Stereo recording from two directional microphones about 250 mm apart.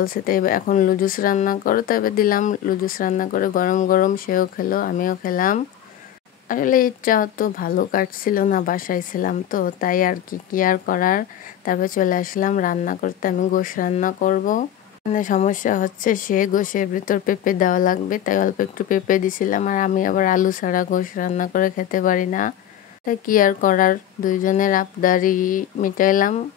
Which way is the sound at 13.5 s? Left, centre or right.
Left.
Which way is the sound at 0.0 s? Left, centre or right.
Left.